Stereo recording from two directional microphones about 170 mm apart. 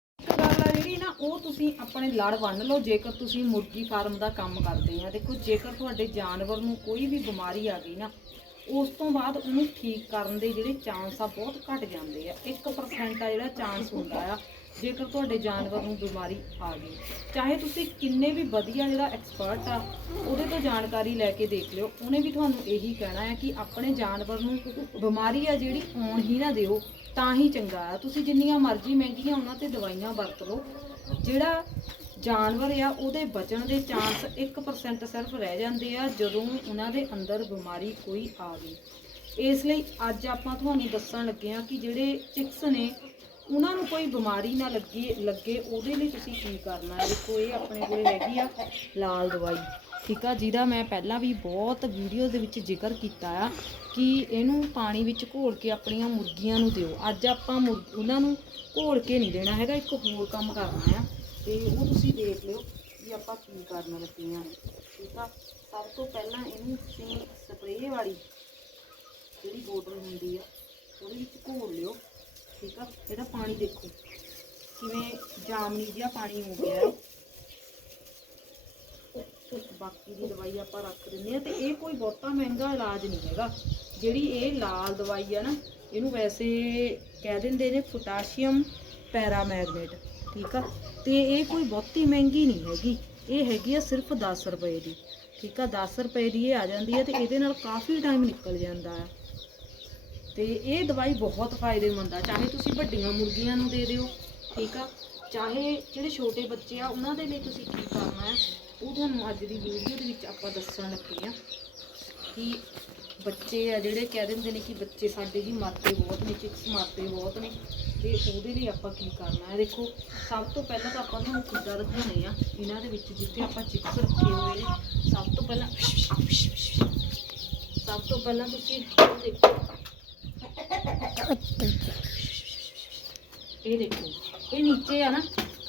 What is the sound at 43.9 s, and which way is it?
Speech, centre (ahead or behind).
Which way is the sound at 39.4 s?
5° right (ahead or behind).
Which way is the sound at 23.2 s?
15° right (ahead or behind).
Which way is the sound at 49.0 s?
5° right (ahead or behind).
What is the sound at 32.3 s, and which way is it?
Speech, 15° right (ahead or behind).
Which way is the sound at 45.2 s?
Centre (ahead or behind).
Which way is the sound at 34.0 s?
5° right (ahead or behind).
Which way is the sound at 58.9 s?
10° right (ahead or behind).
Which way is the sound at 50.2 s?
15° right (ahead or behind).